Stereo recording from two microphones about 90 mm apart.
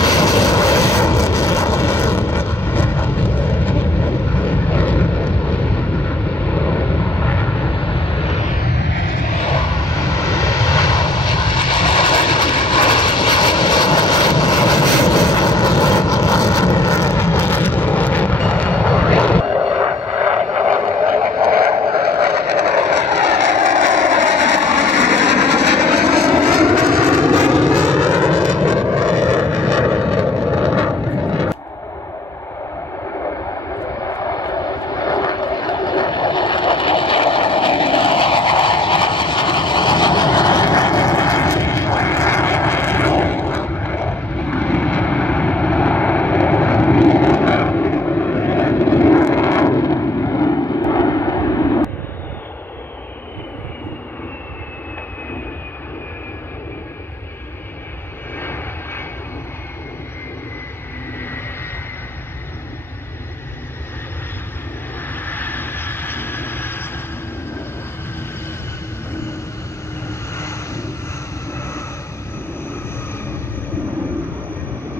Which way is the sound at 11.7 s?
70° left (ahead or behind).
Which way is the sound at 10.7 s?
45° left (ahead or behind).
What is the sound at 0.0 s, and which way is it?
Vehicle, 40° left (ahead or behind).